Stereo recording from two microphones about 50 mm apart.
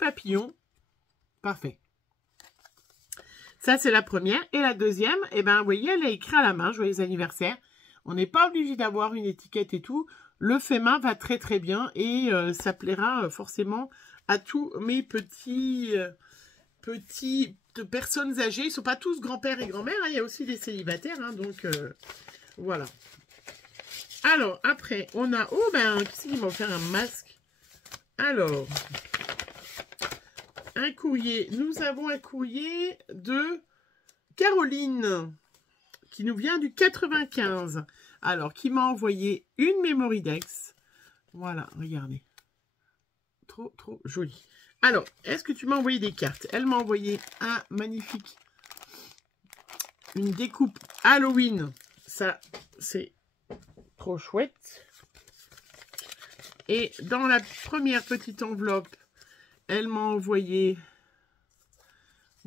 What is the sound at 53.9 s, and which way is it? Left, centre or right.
Speech, right.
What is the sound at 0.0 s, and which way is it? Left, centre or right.
Speech, left.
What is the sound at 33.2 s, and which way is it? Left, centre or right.
Speech, left.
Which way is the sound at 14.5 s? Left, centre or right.
Left.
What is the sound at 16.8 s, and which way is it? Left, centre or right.
Speech, left.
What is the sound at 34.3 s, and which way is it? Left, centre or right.
Speech, left.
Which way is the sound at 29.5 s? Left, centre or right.
Left.